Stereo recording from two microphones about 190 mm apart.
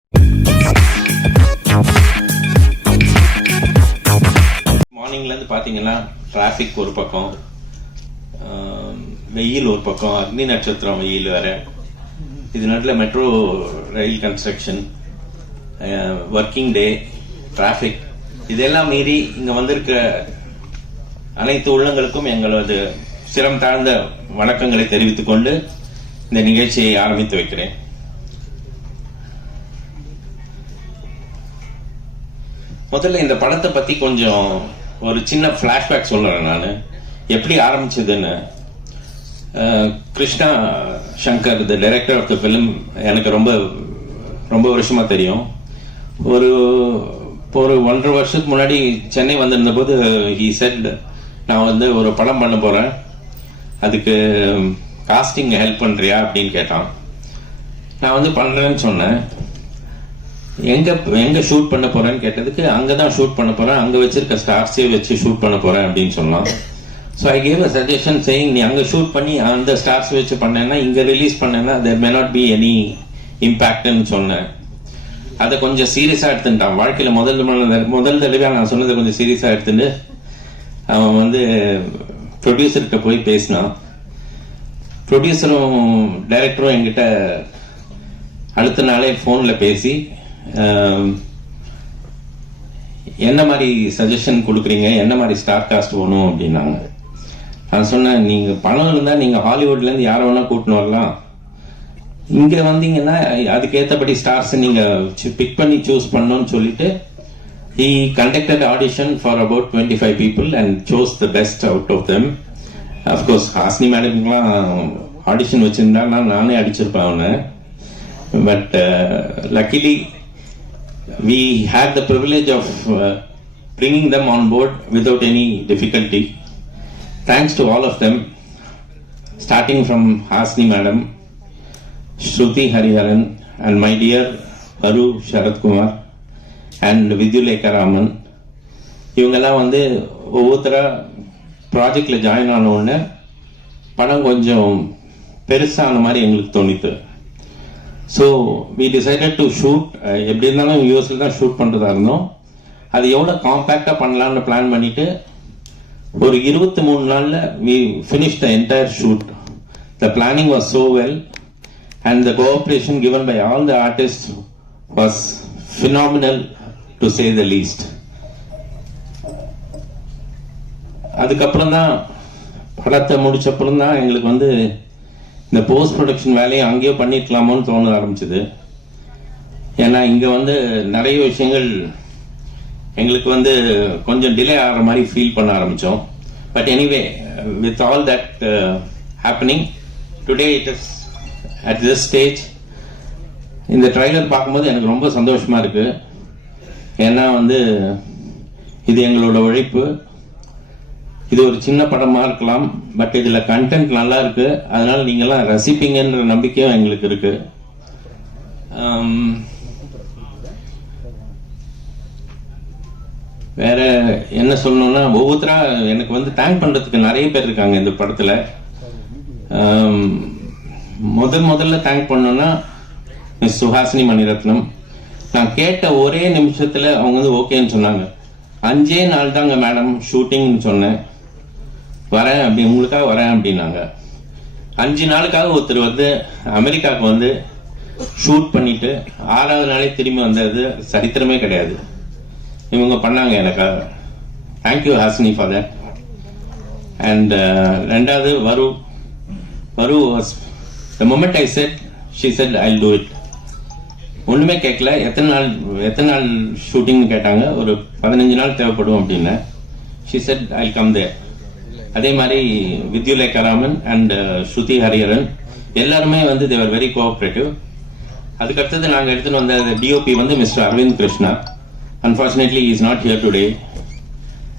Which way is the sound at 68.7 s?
50° right (ahead or behind).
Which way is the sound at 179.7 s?
45° right (ahead or behind).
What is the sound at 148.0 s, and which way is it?
Speech, 45° right (ahead or behind).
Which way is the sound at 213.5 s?
45° right (ahead or behind).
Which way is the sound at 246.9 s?
45° right (ahead or behind).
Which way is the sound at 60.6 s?
50° right (ahead or behind).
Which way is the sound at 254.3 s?
45° right (ahead or behind).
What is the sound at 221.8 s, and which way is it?
Speech, 45° right (ahead or behind).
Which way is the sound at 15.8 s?
50° right (ahead or behind).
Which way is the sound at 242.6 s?
45° right (ahead or behind).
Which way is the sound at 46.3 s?
45° right (ahead or behind).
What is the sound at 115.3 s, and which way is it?
Speech, 50° right (ahead or behind).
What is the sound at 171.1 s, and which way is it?
A man's voice, 45° right (ahead or behind).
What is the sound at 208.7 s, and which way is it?
Speech, 45° right (ahead or behind).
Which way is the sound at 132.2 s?
45° right (ahead or behind).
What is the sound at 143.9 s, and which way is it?
Speech, 45° right (ahead or behind).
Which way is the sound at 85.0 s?
45° right (ahead or behind).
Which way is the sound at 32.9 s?
45° right (ahead or behind).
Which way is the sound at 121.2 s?
45° right (ahead or behind).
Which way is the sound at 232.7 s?
45° right (ahead or behind).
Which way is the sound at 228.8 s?
45° right (ahead or behind).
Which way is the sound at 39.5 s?
45° right (ahead or behind).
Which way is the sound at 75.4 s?
45° right (ahead or behind).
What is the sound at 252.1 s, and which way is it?
A man's voice, 45° right (ahead or behind).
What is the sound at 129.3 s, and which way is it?
A man's voice, 45° right (ahead or behind).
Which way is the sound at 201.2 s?
45° right (ahead or behind).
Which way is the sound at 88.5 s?
45° right (ahead or behind).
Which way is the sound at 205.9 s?
45° right (ahead or behind).